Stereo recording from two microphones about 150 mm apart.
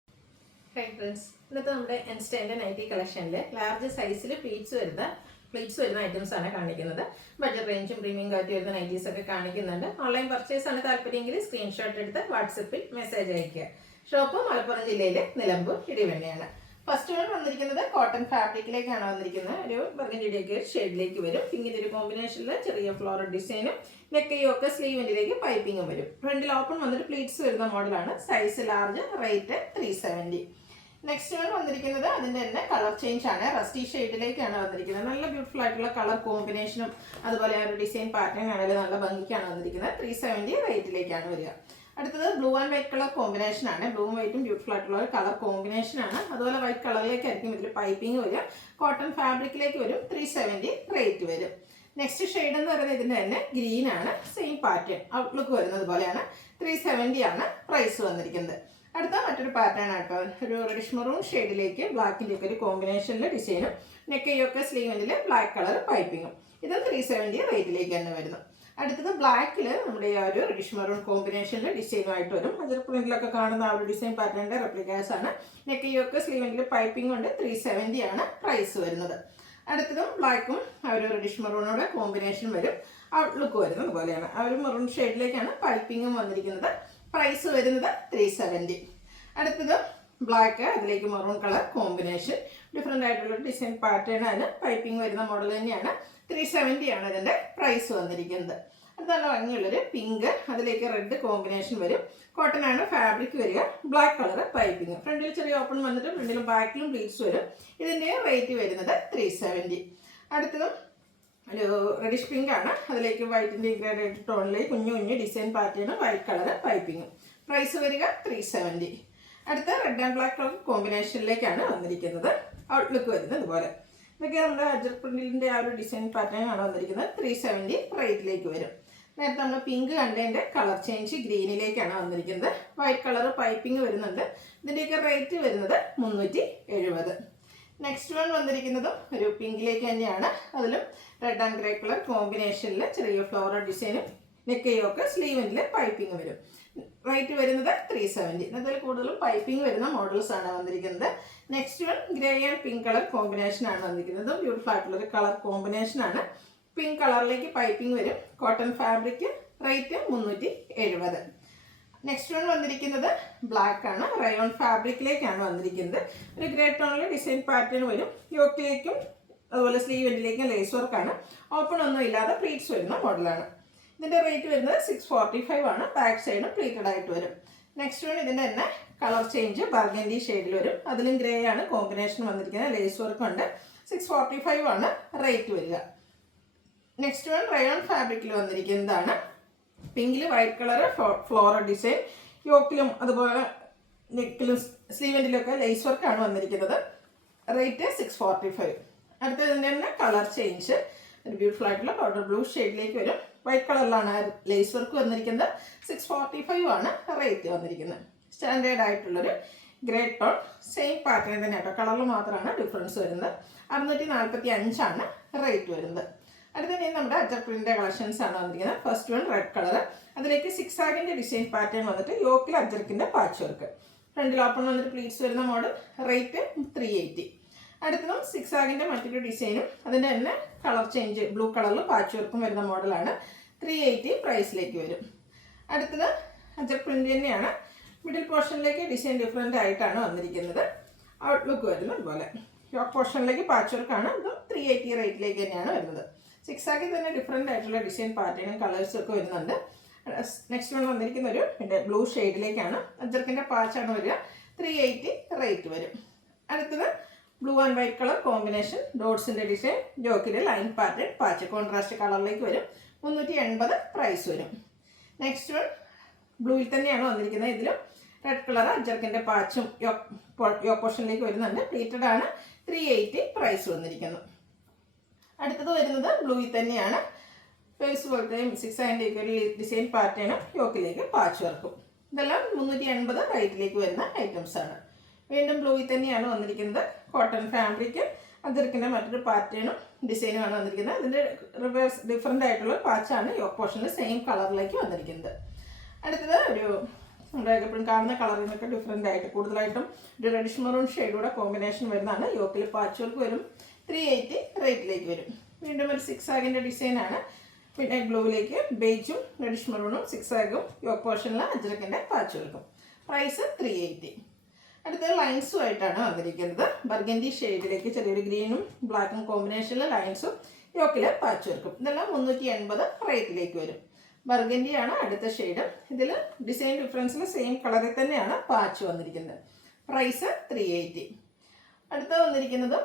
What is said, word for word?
Hi friends, ഇന്നത്തെ നമ്മുടെ instant nightie കളക്ഷനിൽ large സൈസിൽ പ്ലീറ്റ്സ് വരുന്ന പ്ലീറ്റ്സ് വരുന്ന ഐറ്റംസ് ആണ് കാണിക്കുന്നത്. ബഡ്ജറ്റ് റേഞ്ചും പ്രീമിയം ക്വാളിറ്റി വരുന്ന നൈറ്റീസ് ഒക്കെ കാണിക്കുന്നുണ്ട്. ഓൺലൈൻ പർച്ചേസ് ആണ് താല്പര്യമെങ്കിൽ സ്ക്രീൻഷോട്ട് എടുത്ത് വാട്സപ്പിൽ മെസ്സേജ് അയയ്ക്കുക. ഷോപ്പ് മലപ്പുറം ജില്ലയിലെ നിലമ്പൂർ ഇടിവണ്ണയാണ്. ഫസ്റ്റ് വൺ വന്നിരിക്കുന്നത് കോട്ടൺ ഫാബ്രിക്കിലേക്കാണ് വന്നിരിക്കുന്നത്. ഒരു ബർഗൻഡിയുടെയൊക്കെ ഷെയ്ഡിലേക്ക് വരും. പിങ്കിൻ്റെ ഒരു കോമ്പിനേഷനിൽ ചെറിയ ഫ്ലോറൽ ഡിസൈനും നെക്കയും ഒക്കെ സ്ലീവിൻ്റെലേക്ക് പൈപ്പിങ്ങും വരും. ഫ്രണ്ടിൽ ഓപ്പൺ വന്നിട്ട് പ്ലീറ്റ്സ് വരുന്ന മോഡലാണ്. Size large, rate three seventy. Next ആണ് വന്നിരിക്കുന്നത് അതിൻ്റെ തന്നെ കളർ ചേഞ്ച് ആണ്. റസ്റ്റി ഷെയ്ഡിലേക്കാണ് വന്നിരിക്കുന്നത്. നല്ല ബ്യൂട്ടിഫുൾ ആയിട്ടുള്ള കളർ കോമ്പിനേഷനും അതുപോലെ ആ ഒരു ഡിസൈൻ പാറ്റേൺ ആണെങ്കിൽ നല്ല ഭംഗിക്കാണ് വന്നിരിക്കുന്നത്. ത്രീ സെവൻറ്റി റേറ്റിലേക്കാണ് വരിക. അടുത്തത് blue and white colour combination ആണ്. ബ്ലൂവും വൈറ്റും ബ്യൂട്ടിഫുൾ ആയിട്ടുള്ള ഒരു കളർ കോമ്പിനേഷൻ ആണ്. അതുപോലെ വൈറ്റ് കളറിലേക്കായിരിക്കും ഇതിൽ പൈപ്പിംഗ് വരിക. കോട്ടൺ ഫാബ്രിക്കിലേക്ക് വരും. ത്രീ സെവൻറ്റി റേറ്റ് വരും. നെക്സ്റ്റ് ഷെയ്ഡ് എന്ന് പറയുന്നത് ഇതിൻ്റെ തന്നെ ഗ്രീൻ ആണ്. സെയിം പാറ്റേൺ ഔട്ട്ലുക്ക് വരുന്നത് പോലെയാണ്. ത്രീ സെവൻറ്റി ആണ് പ്രൈസ് വന്നിരിക്കുന്നത്. അടുത്ത മറ്റൊരു പാറ്റേൺ ആട്ടോ. ഒരു റെഡിഷ് മെറൂൺ ഷെയ്ഡിലേക്ക് ബ്ലാക്കിൻ്റെ ഒക്കെ ഒരു കോമ്പിനേഷനിൽ ഡിസൈനും നെക്കയൊക്കെ സ്ലീവിൻ്റെ ബ്ലാക്ക് കളർ പൈപ്പിങ്ങും. ഇത് ത്രീ സെവൻറ്റി റേറ്റിലേക്ക് തന്നെ വരുന്നു. അടുത്തത് ബ്ലാക്കിൽ നമ്മുടെ ആ ഒരു റെഡിഷ് മെറൂൺ കോമ്പിനേഷനിൽ ഡിസൈനുമായിട്ട് വരും. അജർ പ്രിന്റിലൊക്കെ കാണുന്ന ആ ഒരു ഡിസൈൻ പാറ്റേണിൻ്റെ റെപ്ലിക്കാസ് ആണ്. നെക്കയൊക്കെ സ്ലീവിൻ്റെ പൈപ്പിംഗ് കൊണ്ട് ത്രീ സെവൻറ്റി ആണ് പ്രൈസ് വരുന്നത്. അടുത്തതും ബ്ലാക്കും ആ ഒരു റെഡിഷ് മെറൂണോടെ കോമ്പിനേഷൻ വരും. ഔട്ട്ലുക്ക് വരുന്നത് പോലെയാണ്. ആ ഒരു മെറൂൺ ഷെയ്ഡിലേക്കാണ് പൈപ്പിങ്ങും വന്നിരിക്കുന്നത്. പ്രൈസ് വരുന്നത് ത്രീ സെവൻറ്റി. അടുത്തത് ബ്ലാക്ക്, അതിലേക്ക് മെറൂൺ കളർ കോമ്പിനേഷൻ. ഡിഫറെൻ്റ് ആയിട്ടുള്ള ഡിസൈൻ പാറ്റേൺ ആണ്. പൈപ്പിംഗ് വരുന്ന മോഡൽ തന്നെയാണ്. ത്രീ സെവൻറ്റി ആണ് ഇതിൻ്റെ പ്രൈസ് വന്നിരിക്കുന്നത്. അത് നല്ല ഭംഗിയുള്ളൊരു പിങ്ക്, അതിലേക്ക് റെഡ് കോമ്പിനേഷൻ വരും. കോട്ടൺ ആണ് ഫാബ്രിക് വരിക. Black colour piping. ഫ്രണ്ടിൽ ചെറിയ ഓപ്പൺ വന്നിട്ട് ഫ്രണ്ടിലും ബാക്കിലും പ്ലീറ്റ്സ് വരും. ഇതിൻ്റെ റേറ്റ് വരുന്നത് ത്രീ സെവൻറ്റി. അടുത്തതും ഒരു റെഡിഷ് പിങ്ക് ആണ്. അതിലേക്ക് വൈറ്റിൻ്റെ ഗ്രേഡഡ് ടോണിലേക്ക് കുഞ്ഞു കുഞ്ഞു ഡിസൈൻ പാറ്റേണും വൈറ്റ് കളർ പൈപ്പിങ്ങും. പ്രൈസ് വരിക ത്രീ സെവൻറ്റി. അടുത്ത റെഡ് ആൻഡ് ബ്ലാക്ക് കളർ കോമ്പിനേഷനിലേക്കാണ് വന്നിരിക്കുന്നത്. ഔട്ട്ലുക്ക് വരുന്നത് ഇതുപോലെ. ഇതൊക്കെ നമ്മുടെ അജർ പ്രിന്റിൻ്റെ ആ ഒരു ഡിസൈൻ പാറ്റേൺ ആണ് വന്നിരിക്കുന്നത്. ത്രീ സെവൻറ്റി റേറ്റിലേക്ക് വരും. നേരത്തെ നമ്മൾ പിങ്ക് കണ്ടതിൻ്റെ കളർ ചേഞ്ച് ഗ്രീനിലേക്കാണ് വന്നിരിക്കുന്നത്. വൈറ്റ് കളർ പൈപ്പിംഗ് വരുന്നുണ്ട്. ഇതിൻ്റെയൊക്കെ റേറ്റ് വരുന്നത് മുന്നൂറ്റി എഴുപത്. നെക്സ്റ്റ് വൺ വന്നിരിക്കുന്നതും ഒരു പിങ്കിലേക്ക് തന്നെയാണ്. അതിലും റെഡ് ആൻഡ് ഗ്രേ കളർ കോമ്പിനേഷനിൽ ചെറിയ ഫ്ലോറൽ ഡിസൈനും നെക്കയൊക്കെ സ്ലീവിൽ പൈപ്പിംഗ് വരും. റേറ്റ് വരുന്നത് ത്രീ സെവൻറ്റി. ഇതിൽ കൂടുതലും പൈപ്പിംഗ് വരുന്ന മോഡൽസ് ആണ് വന്നിരിക്കുന്നത്. Next one gray and pink colour combination ആണ് വന്നിരിക്കുന്നത്. ബ്യൂട്ടിഫുൾ ആയിട്ടുള്ളൊരു കളർ കോമ്പിനേഷൻ ആണ്. പിങ്ക് കളറിലേക്ക് പൈപ്പിംഗ് വരും. Cotton fabric. റേറ്റ് മുന്നൂറ്റി എഴുപത്. നെക്സ്റ്റ് വൺ വന്നിരിക്കുന്നത് ബ്ലാക്ക് ആണ്. റയോൺ ഫാബ്രിക്കിലേക്കാണ് വന്നിരിക്കുന്നത്. ഒരു ഗ്രേ ടോണിൽ ഡിസൈൻ പാറ്റേൺ വരും. യോക്കിലേക്കും അതുപോലെ സ്ലീവെൻറ്റിലേക്കും ലേസ് വർക്കാണ്. ഓപ്പൺ ഒന്നും ഇല്ലാതെ പ്ലീറ്റ്സ് വരുന്ന മോഡലാണ്. ഇതിൻ്റെ റേറ്റ് വരുന്നത് സിക്സ് ഫോർട്ടി ഫൈവ് ആണ്. ബാക്ക് സൈഡും പ്ലീറ്റഡ് ആയിട്ട് വരും. നെക്സ്റ്റ് വൺ ഇതിൻ്റെ തന്നെ കളർ ചേഞ്ച് ബർഗൻഡി ഷെയ്ഡിൽ വരും. അതിലും ഗ്രേ ആണ് കോമ്പിനേഷൻ വന്നിരിക്കുന്നത്. ലേസ് വർക്ക് ഉണ്ട്. സിക്സ് ഫോർട്ടി ഫൈവ് ആണ് റേറ്റ് വരിക. നെക്സ്റ്റ് വൺ റയോൺ ഫാബ്രിക്കിൽ വന്നിരിക്കുന്നതാണ്. പിങ്കിൽ വൈറ്റ് കളർ ഫ്ലോറൽ ഡിസൈൻ, യോക്കിലും അതുപോലെ നെക്കിലും സ്ലീവെൻറ്റിലൊക്കെ ലേസ് വർക്കാണ് വന്നിരിക്കുന്നത്. Rate six forty five. അടുത്തതിൻ്റെ തന്നെ കളർ ചേഞ്ച്, ഒരു ബ്യൂട്ടിഫുൾ ആയിട്ടുള്ള പൗഡർ ബ്ലൂ ഷെയ്ഡിലേക്ക് വരും. വൈറ്റ് കളറിലാണ് ലേസ് വർക്ക് വന്നിരിക്കുന്നത്. സിക്സ് ഫോർട്ടി ഫൈവ് ആണ് റേറ്റ് വന്നിരിക്കുന്നത്. സ്റ്റാൻഡേർഡ് ആയിട്ടുള്ളൊരു ഗ്രേ ടോൺ, സെയിം പാറ്റേൺ തന്നെ കേട്ടോ, കളറിൽ മാത്രമാണ് ഡിഫറൻസ് വരുന്നത്. അറുന്നൂറ്റി നാൽപ്പത്തി അഞ്ചാണ് റേറ്റ് വരുന്നത്. അടുത്ത നമ്മുടെ അജർ പ്രിൻ്റ് കളക്ഷൻസ് ആണ് വന്നിരിക്കുന്നത്. ഫസ്റ്റ് വൺ റെഡ് കളർ, അതിലേക്ക് സിക്സ് ആഗിൻ്റെ ഡിസൈൻ പാറ്റേൺ വന്നിട്ട് യോക്കിൽ അജർക്കിൻ്റെ പാച്ച് വർക്ക്. ഫ്രണ്ടിൽ ഓപ്പൺ വന്നിട്ട് പ്ലീറ്റ്സ് വരുന്ന മോഡൽ. Rate three eighty. അടുത്തതും സിക്സ് ആഗിൻ്റെ മറ്റൊരു ഡിസൈനും അതിൻ്റെ തന്നെ കളർ ചേഞ്ച് ബ്ലൂ കളറിൽ പാച്ച് വർക്കും വരുന്ന മോഡലാണ്. ത്രീ എയ്റ്റി പ്രൈസിലേക്ക് വരും. അടുത്തത് അജർ പ്രിൻ്റ് തന്നെയാണ്. മിഡിൽ പോർഷനിലേക്ക് ഡിസൈൻ ഡിഫറെൻ്റ് ആയിട്ടാണ് വന്നിരിക്കുന്നത്. ഔട്ട്ലുക്ക് വരുന്നത് അതുപോലെ. യോക്ക് പോർഷനിലേക്ക് പാച്ച് വർക്കാണ്. ഇതും ത്രീ എയ്റ്റി റേറ്റിലേക്ക് തന്നെയാണ് വരുന്നത്. സിക്സ് ആഗിൽ തന്നെ ഡിഫറെൻ്റ് ആയിട്ടുള്ള ഡിസൈൻ പാറ്റേണും കളേഴ്സും ഒക്കെ വരുന്നുണ്ട്. നെക്സ്റ്റ് വൺ വന്നിരിക്കുന്ന ഒരു ബ്ലൂ ഷെയ്ഡിലേക്കാണ്. അജർക്കിൻ്റെ പാച്ചാണ് വരിക. ത്രീ എയ്റ്റി റേറ്റ് വരും. അടുത്തത് blue and white colour combination, ഡോട്ട്സിൻ്റെ design, ജോക്കിൻ്റെ line pattern, patch contrast കളറിലേക്ക് വരും. മുന്നൂറ്റി എൺപത് പ്രൈസ് വരും. നെക്സ്റ്റ് വൺ ബ്ലൂയിൽ തന്നെയാണ് വന്നിരിക്കുന്നത്. ഇതിലും റെഡ് കളർ അജർക്കിൻ്റെ പാച്ചും യോക്ക് പോർഷനിലേക്ക് വരുന്നുണ്ട്. പ്ലീറ്റഡ് ആണ്. ത്രീ എയ്റ്റി പ്രൈസ് വന്നിരിക്കുന്നു. അടുത്തത് വരുന്നത് ബ്ലൂയിൽ തന്നെയാണ്. ഫേസ് പോലത്തെയും സിക്സ് ആൻഡ് ഒരു ഡിസൈൻ പാറ്റേണും യോക്കിലേക്ക് പാച്ച് വർക്കും. ഇതെല്ലാം മുന്നൂറ്റി എൺപത് റേറ്റിലേക്ക് വരുന്ന ഐറ്റംസ് ആണ്. വീണ്ടും ബ്ലൂയിൽ തന്നെയാണ് വന്നിരിക്കുന്നത്. കോട്ടൺ ഫാബ്രിക്, അജർക്കിൻ്റെ മറ്റൊരു പാറ്റേണും ഡിസൈനുമാണ് വന്നിരിക്കുന്നത്. അതിൻ്റെ റിവേഴ്സ് ഡിഫറെൻ്റ് ആയിട്ടുള്ള പാച്ചാണ് യോക്ക് പോർഷനിൽ സെയിം കളറിലേക്ക് വന്നിരിക്കുന്നത്. അടുത്തത് ഒരു നമ്മുടെ എപ്പോഴും കാണുന്ന കളറിൽ നിന്നൊക്കെ ഡിഫറെൻ്റ് ആയിട്ട് കൂടുതലായിട്ടും ഒരു റെഡിഷ് മെറൂൺ ഷെയ്ഡൂടെ കോമ്പിനേഷൻ വരുന്നതാണ്. യോക്കിൽ പാച്ച് വർക്ക് വരും. ത്രീ എയ്റ്റി റേറ്റിലേക്ക് വരും. വീണ്ടും ഒരു സിക്സ് ആഗിൻ്റെ ഡിസൈനാണ്. പിന്നെ ബ്ലൂവിലേക്ക് ബേജും റെഡിഷ് മെറൂണും സിക്സ് ആഗും യോക്ക് പോർഷനിൽ അജർക്കിൻ്റെ പാച്ച് വർക്കും. Price three eighty. അടുത്തത് ലൈൻസും ആയിട്ടാണ് വന്നിരിക്കുന്നത്. ബർഗൻഡി ഷെയ്ഡിലേക്ക് ചെറിയൊരു ഗ്രീനും ബ്ലാക്കും കോമ്പിനേഷനിൽ ലൈൻസും യോക്കിൽ പാച്ച് വർക്കും. ഇതെല്ലാം മുന്നൂറ്റി എൺപത് റേറ്റിലേക്ക് വരും. ബർഗൻഡിയാണ് അടുത്ത ഷെയ്ഡ്. ഇതിൽ ഡിസൈൻ ഡിഫറൻസിൽ സെയിം കളറിൽ തന്നെയാണ് പാച്ച് വന്നിരിക്കുന്നത്. Price three eighty. അടുത്ത വന്നിരിക്കുന്നത്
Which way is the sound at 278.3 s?
20° left (ahead or behind).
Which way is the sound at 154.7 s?
20° left (ahead or behind).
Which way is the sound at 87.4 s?
20° left (ahead or behind).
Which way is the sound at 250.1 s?
15° left (ahead or behind).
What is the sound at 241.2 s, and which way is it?
A woman's voice, 20° left (ahead or behind).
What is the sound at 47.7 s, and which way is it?
A woman's voice, 20° left (ahead or behind).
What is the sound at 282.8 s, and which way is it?
A woman's voice, 15° left (ahead or behind).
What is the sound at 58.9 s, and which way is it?
A woman's voice, 20° left (ahead or behind).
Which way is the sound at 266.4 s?
20° left (ahead or behind).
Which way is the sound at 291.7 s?
15° left (ahead or behind).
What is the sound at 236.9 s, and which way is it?
A woman's voice, 20° left (ahead or behind).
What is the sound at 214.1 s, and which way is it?
A woman's voice, 20° left (ahead or behind).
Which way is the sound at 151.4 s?
20° left (ahead or behind).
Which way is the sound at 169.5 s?
15° left (ahead or behind).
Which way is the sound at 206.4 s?
20° left (ahead or behind).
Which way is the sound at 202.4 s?
20° left (ahead or behind).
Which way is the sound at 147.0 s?
20° left (ahead or behind).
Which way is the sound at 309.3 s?
20° left (ahead or behind).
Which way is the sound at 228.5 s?
20° left (ahead or behind).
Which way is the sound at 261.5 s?
20° left (ahead or behind).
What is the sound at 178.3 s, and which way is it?
A woman's voice, 20° left (ahead or behind).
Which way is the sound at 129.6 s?
20° left (ahead or behind).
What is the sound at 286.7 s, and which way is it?
A woman's voice, 15° left (ahead or behind).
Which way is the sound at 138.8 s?
15° left (ahead or behind).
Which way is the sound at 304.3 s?
15° left (ahead or behind).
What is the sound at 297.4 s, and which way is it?
A woman's voice, 15° left (ahead or behind).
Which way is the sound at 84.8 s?
20° left (ahead or behind).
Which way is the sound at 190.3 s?
20° left (ahead or behind).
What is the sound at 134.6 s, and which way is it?
A woman's voice, 20° left (ahead or behind).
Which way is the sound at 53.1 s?
15° left (ahead or behind).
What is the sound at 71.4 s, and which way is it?
Speech, 20° left (ahead or behind).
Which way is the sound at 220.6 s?
15° left (ahead or behind).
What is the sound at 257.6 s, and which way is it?
A woman's voice, 20° left (ahead or behind).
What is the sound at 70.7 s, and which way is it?
A woman's voice, 20° left (ahead or behind).